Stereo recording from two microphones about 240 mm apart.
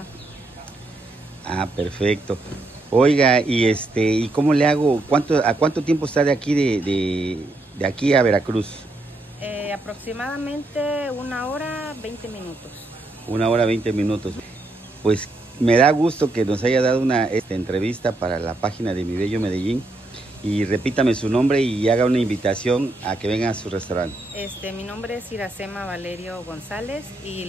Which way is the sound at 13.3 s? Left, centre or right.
Right.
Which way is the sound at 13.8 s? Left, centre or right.
Right.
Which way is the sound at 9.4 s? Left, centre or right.
Centre.